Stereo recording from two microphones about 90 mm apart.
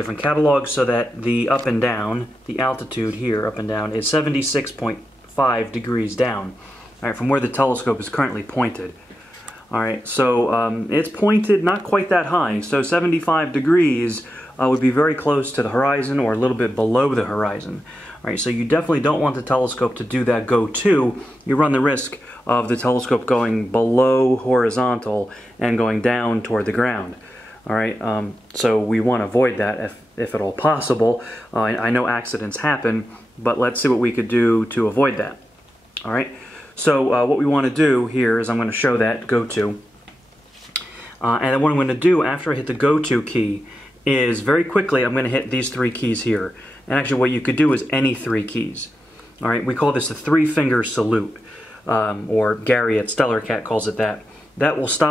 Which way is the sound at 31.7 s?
15° left (ahead or behind).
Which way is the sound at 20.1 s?
10° left (ahead or behind).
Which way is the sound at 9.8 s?
20° right (ahead or behind).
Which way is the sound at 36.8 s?
10° left (ahead or behind).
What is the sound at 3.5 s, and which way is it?
Speech, 50° left (ahead or behind).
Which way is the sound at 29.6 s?
20° left (ahead or behind).